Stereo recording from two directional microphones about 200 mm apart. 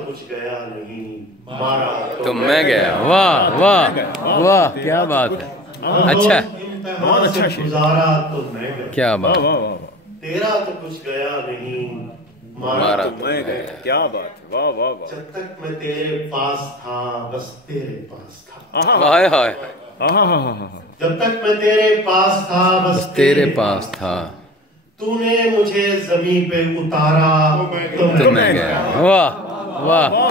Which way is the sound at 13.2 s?
55° left (ahead or behind).